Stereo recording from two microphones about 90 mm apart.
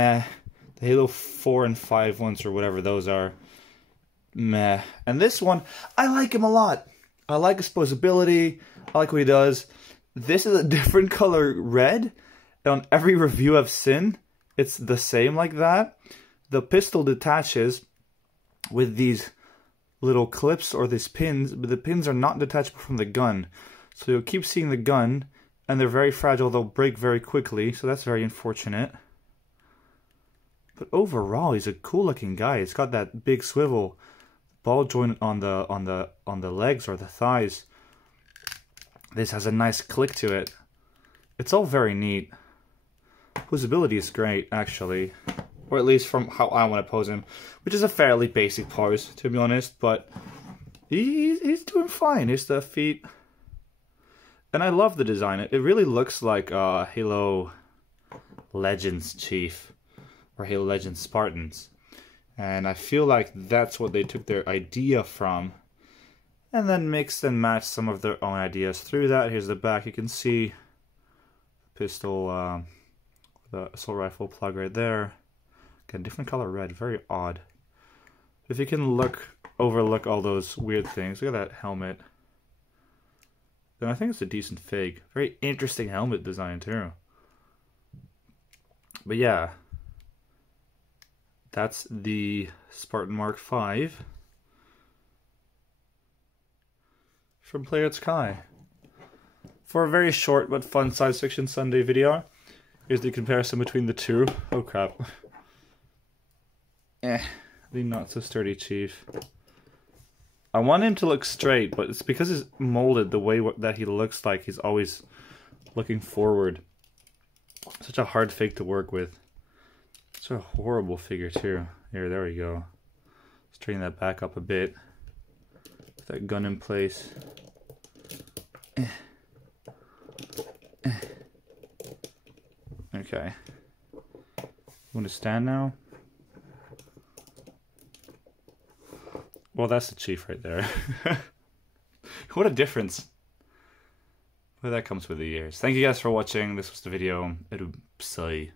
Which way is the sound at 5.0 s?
50° left (ahead or behind).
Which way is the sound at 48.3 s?
50° left (ahead or behind).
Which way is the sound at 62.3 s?
70° left (ahead or behind).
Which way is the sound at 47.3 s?
40° left (ahead or behind).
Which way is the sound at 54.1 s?
25° left (ahead or behind).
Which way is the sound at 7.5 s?
20° left (ahead or behind).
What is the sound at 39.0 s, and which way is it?
Speech, 25° left (ahead or behind).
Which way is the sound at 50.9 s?
25° left (ahead or behind).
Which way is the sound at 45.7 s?
50° left (ahead or behind).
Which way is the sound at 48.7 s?
90° left.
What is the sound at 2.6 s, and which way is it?
Speech, 90° left.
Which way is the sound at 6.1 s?
20° right (ahead or behind).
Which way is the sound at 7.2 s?
Centre (ahead or behind).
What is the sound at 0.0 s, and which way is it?
Speech, 65° left (ahead or behind).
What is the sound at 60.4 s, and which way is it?
Speech, 75° left (ahead or behind).